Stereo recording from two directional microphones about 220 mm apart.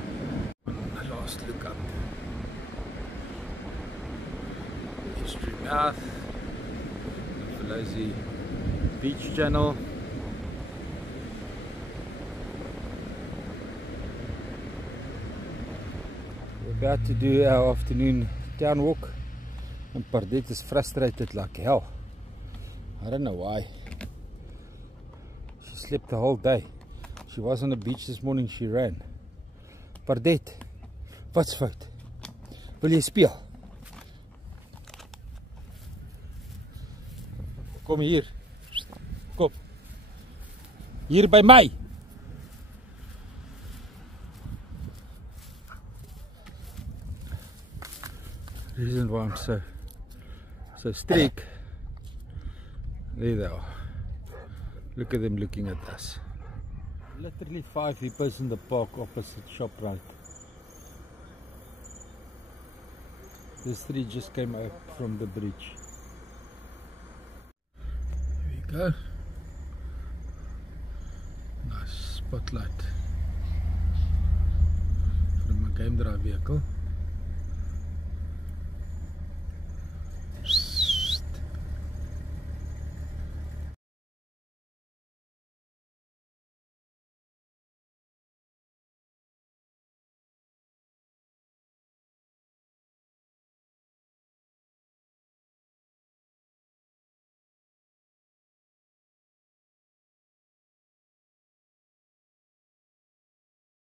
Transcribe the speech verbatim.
I lost look up. History Path, the Falesi Beach Channel. We're about to do our afternoon town walk, and Pardette is frustrated like hell. I don't know why. She slept the whole day. She was on the beach this morning, she ran. Pardette, wat's fout? Wil jy speel? Kom hier. Kom. Hier by my. Reason why I'm so so streak. There they are. Look at them looking at us. Literally five hippos in the park opposite ShopRite. These three just came up from the bridge. There we go. Nice spotlight from a game drive vehicle.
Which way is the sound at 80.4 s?
Centre (ahead or behind).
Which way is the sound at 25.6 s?
15° right (ahead or behind).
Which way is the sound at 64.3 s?
30° left (ahead or behind).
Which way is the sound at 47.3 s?
15° right (ahead or behind).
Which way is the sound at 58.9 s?
35° left (ahead or behind).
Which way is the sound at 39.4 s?
25° right (ahead or behind).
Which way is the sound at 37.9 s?
20° right (ahead or behind).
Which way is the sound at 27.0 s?
5° left (ahead or behind).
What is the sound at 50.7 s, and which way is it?
Speech, 10° right (ahead or behind).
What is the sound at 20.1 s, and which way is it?
Speech, 15° right (ahead or behind).